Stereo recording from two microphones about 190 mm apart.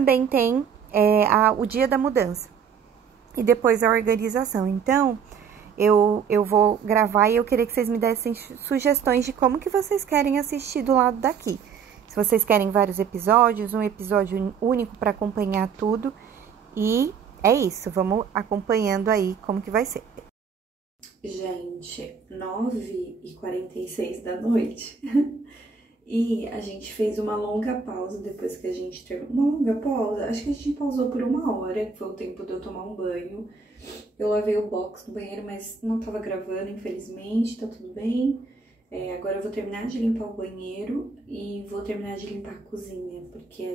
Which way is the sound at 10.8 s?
5° right (ahead or behind).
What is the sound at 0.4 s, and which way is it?
A woman's voice, 10° right (ahead or behind).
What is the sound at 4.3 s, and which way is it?
A woman's voice, 20° right (ahead or behind).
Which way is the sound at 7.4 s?
55° right (ahead or behind).